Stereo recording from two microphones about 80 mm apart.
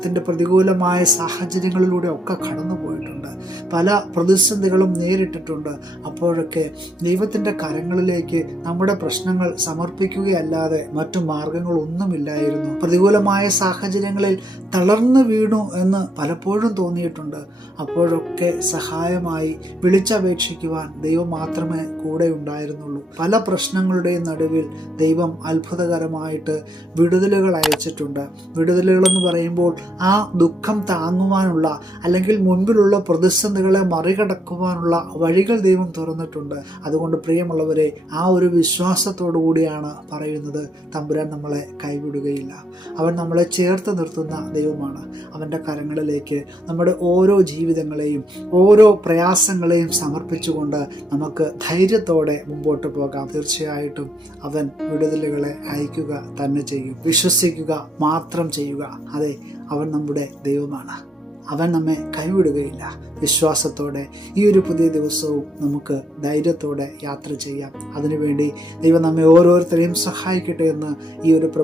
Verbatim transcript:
ജീവിതത്തിൻ്റെ പ്രതികൂലമായ സാഹചര്യങ്ങളിലൂടെ ഒക്കെ കടന്നു പോയിട്ടുണ്ട്. പല പ്രതിസന്ധികളും നേരിട്ടിട്ടുണ്ട്. അപ്പോഴൊക്കെ ദൈവത്തിൻ്റെ കരങ്ങളിലേക്ക് നമ്മുടെ പ്രശ്നങ്ങൾ സമർപ്പിക്കുകയല്ലാതെ മറ്റു മാർഗങ്ങളൊന്നുമില്ലായിരുന്നു. പ്രതികൂലമായ സാഹചര്യങ്ങളിൽ തളർന്നു വീണു എന്ന് പലപ്പോഴും തോന്നിയിട്ടുണ്ട്. അപ്പോഴൊക്കെ സഹായമായി വിളിച്ചപേക്ഷിക്കുവാൻ ദൈവം മാത്രമേ കൂടെ ഉണ്ടായിരുന്നുള്ളൂ. പല പ്രശ്നങ്ങളുടെയും നടുവിൽ ദൈവം അത്ഭുതകരമായിട്ട് വിടുതലുകൾ അയച്ചിട്ടുണ്ട്. വിടുതലുകളെന്ന് പറയുമ്പോൾ ആ ദുഃഖം താങ്ങുവാനുള്ള അല്ലെങ്കിൽ മുൻപിലുള്ള പ്രതിസന്ധികളെ മറികടക്കുവാനുള്ള വഴികൾ ദൈവം തുറന്നിട്ടുണ്ട്. അതുകൊണ്ട് പ്രിയമുള്ളവരെ, ആ ഒരു വിശ്വാസത്തോടു കൂടിയാണ് പറയുന്നത്, തമ്പുരാൻ നമ്മളെ കൈവിടുകയില്ല. അവൻ നമ്മളെ ചേർത്ത് നിർത്തുന്ന ദൈവമാണ്. അവൻ്റെ കരങ്ങളിലേക്ക് നമ്മുടെ ഓരോ ജീവിതങ്ങളെയും ഓരോ പ്രയാസങ്ങളെയും സമർപ്പിച്ചുകൊണ്ട് നമുക്ക് ധൈര്യത്തോടെ മുമ്പോട്ട് പോകാം. തീർച്ചയായിട്ടും അവൻ വിടുതലുകളെ അയക്കുക തന്നെ ചെയ്യും. വിശ്വസിക്കുക മാത്രം ചെയ്യുക. അതെ, അവൻ നമ്മുടെ ദൈവമാണ്. അവൻ നമ്മെ കൈവിടുകയില്ല. വിശ്വാസത്തോടെ ഈ ഒരു പുതിയ ദിവസവും നമുക്ക് ധൈര്യത്തോടെ യാത്ര ചെയ്യാം. അതിനുവേണ്ടി ദൈവം നമ്മെ ഓരോരുത്തരെയും സഹായിക്കട്ടെ എന്ന് ഈ ഒരു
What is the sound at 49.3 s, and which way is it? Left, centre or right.
Speech, right.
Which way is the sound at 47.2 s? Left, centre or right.
Right.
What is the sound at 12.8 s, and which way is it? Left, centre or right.
Speech, right.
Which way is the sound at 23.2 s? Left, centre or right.
Right.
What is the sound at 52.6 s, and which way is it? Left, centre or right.
Speech, right.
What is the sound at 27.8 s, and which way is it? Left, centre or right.
Speech, right.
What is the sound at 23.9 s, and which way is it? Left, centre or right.
Speech, right.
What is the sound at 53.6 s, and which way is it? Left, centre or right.
Speech, right.